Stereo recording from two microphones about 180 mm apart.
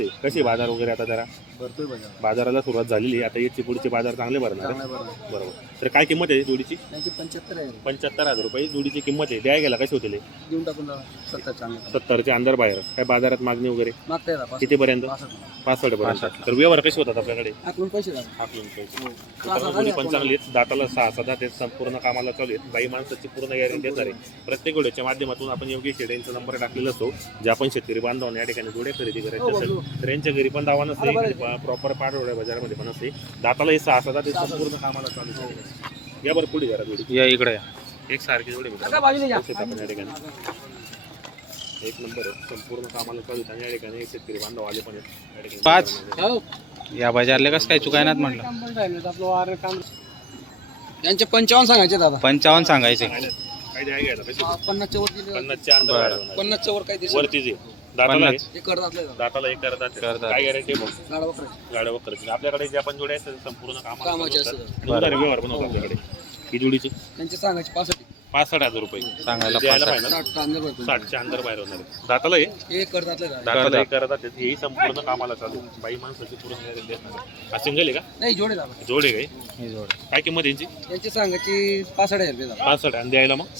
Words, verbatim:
कसे बाजार वगैरे आता जरा भरतोय बाजार, बाजाराला सुरुवात झालेली आहे आता. याची पुढचे बाजार चांगले भरणार आहे. बरोबर. तर काय किंमत आहे जोडीची? पंच्याहत्तर आहे पंच्याहत्तर हजार रुपये जोडीची किंमत आहे. द्याय गेला कसे होतील? देऊन टाकून सत्तरच्या सत्तरच्या अंदर बाहेर. काय बाजारात मागणी वगैरे कितीपर्यंत? पासष्ट पर्यंत. तर व्यवहार कसे होतात आपल्याकडे? आकलून पैसे आकलून पैसे जोडी पण चांगली आहेत. दाताला सहा सहा ते संपूर्ण कामाला चालू आहेत. बाई माणसाची पूर्ण गॅरंटी देणार आहे. प्रत्येक व्हिडिओच्या माध्यमातून आपण योग्य शेड्यांचा नंबर टाकलेला असतो. जे आपण शेतकरी बांधवांना या ठिकाणी जोडे खरेदी करायचे असेल तर यांच्या घरी पण दावा नसते, प्रॉपर पाठवड्या बाजारामध्ये पण असते. दाताला हे सहा सहा ते संपूर्ण कामाला चालू आहे. या बरं पुढे जरा जोडी या इकडे एक सारखी जोडी आपण या ठिकाणी एक नंबर आहे. संपूर्ण कामाला चालू आहे. या ठिकाणी शेतकरी बांधव आले पण आहेत. पाच या बाजारले कसं काय चुकायनात म्हटलं? यांचे पंचावन्न सांगायचे दादा. पंचावन्न सांगायचे. काय द्याय घ्यायला? पन्नासच्या वर पन्नासच्या अंदर पन्नासच्या वर काय वरतीच दाताला दाताला एक करतात. काय गॅरंटी? गाड्या वखराची आपल्याकडे जे आपण जोड्या असतात संपूर्ण कामाचे व्यवहार पण होतो आपल्याकडे. ही जोडीची त्यांचे सांगायचे पासष्ट पासष्ट हजार रुपये सांगायला साठच्या अंदर बाहेर होणार आहे. दाताला एक करतात दाताला एक करतात. हेही संपूर्ण कामाला चालू. बाई माणसाची पूर्ण गॅरंटी असणार. सिंगल आहे का? नाही जोडे जोडे काय काय किंमत यांची? त्यांची सांगायची पासष्ट हजार रुपये. पासष्ट आणि द्यायला मग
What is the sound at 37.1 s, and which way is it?
Speech, centre (ahead or behind).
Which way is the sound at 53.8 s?
65° left (ahead or behind).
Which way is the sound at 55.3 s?
30° left (ahead or behind).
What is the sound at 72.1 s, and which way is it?
Speech, 25° left (ahead or behind).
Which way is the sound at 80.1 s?
50° left (ahead or behind).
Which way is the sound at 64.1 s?
50° left (ahead or behind).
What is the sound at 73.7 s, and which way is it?
Speech, 20° left (ahead or behind).